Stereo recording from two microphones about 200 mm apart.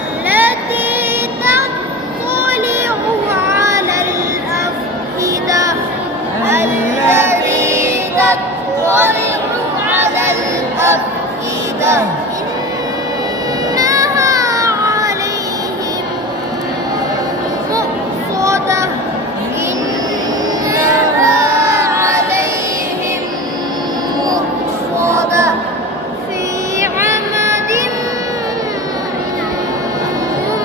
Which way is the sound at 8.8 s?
10° right (ahead or behind).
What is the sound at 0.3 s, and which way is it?
Child singing, 10° right (ahead or behind).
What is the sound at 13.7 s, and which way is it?
Child singing, 15° right (ahead or behind).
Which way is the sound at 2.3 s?
10° right (ahead or behind).